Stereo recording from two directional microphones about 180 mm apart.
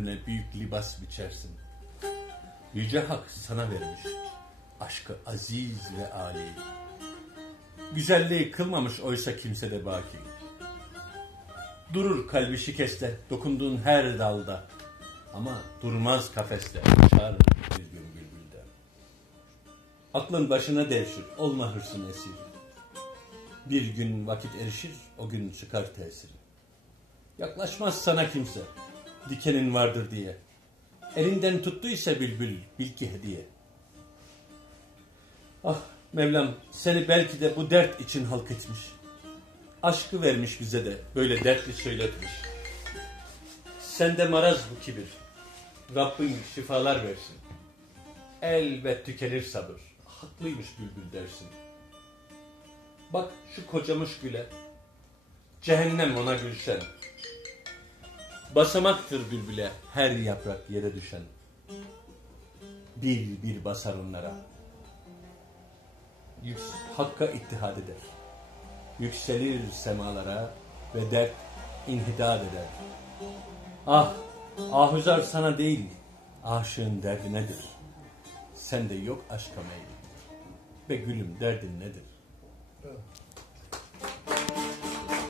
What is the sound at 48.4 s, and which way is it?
Speech, 10° left (ahead or behind).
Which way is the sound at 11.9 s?
10° right (ahead or behind).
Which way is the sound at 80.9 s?
15° right (ahead or behind).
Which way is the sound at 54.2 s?
5° left (ahead or behind).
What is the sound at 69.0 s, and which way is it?
Speech, 15° right (ahead or behind).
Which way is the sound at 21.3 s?
15° right (ahead or behind).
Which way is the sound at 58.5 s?
Centre (ahead or behind).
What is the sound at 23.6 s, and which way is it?
Speech, 15° right (ahead or behind).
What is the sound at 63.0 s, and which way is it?
Speech, 15° right (ahead or behind).